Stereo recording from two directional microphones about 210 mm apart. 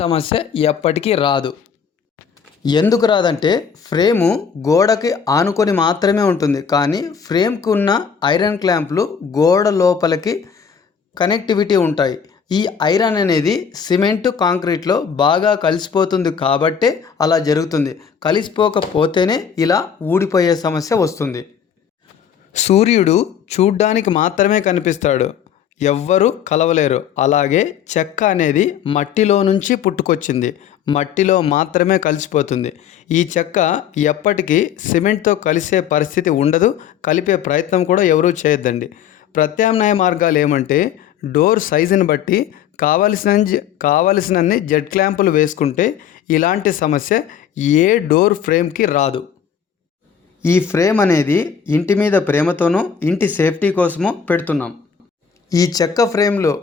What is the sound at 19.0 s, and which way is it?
Speech, 20° left (ahead or behind).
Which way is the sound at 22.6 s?
30° left (ahead or behind).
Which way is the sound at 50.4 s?
10° left (ahead or behind).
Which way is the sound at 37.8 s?
40° left (ahead or behind).